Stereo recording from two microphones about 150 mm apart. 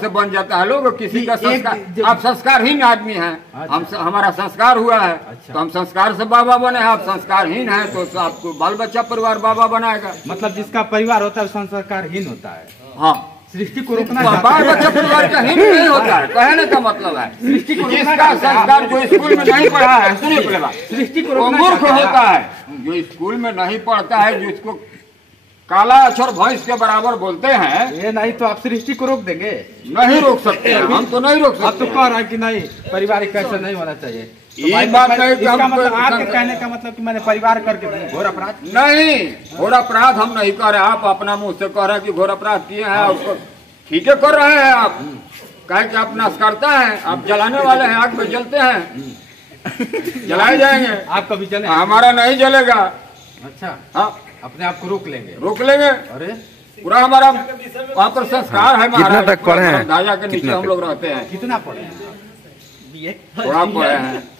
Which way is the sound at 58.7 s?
20° right (ahead or behind).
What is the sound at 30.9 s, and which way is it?
A man's voice, 10° right (ahead or behind).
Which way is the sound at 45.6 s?
15° right (ahead or behind).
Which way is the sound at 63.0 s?
35° right (ahead or behind).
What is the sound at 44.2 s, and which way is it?
A man's voice, 5° right (ahead or behind).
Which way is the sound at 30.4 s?
40° right (ahead or behind).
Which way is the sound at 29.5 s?
25° right (ahead or behind).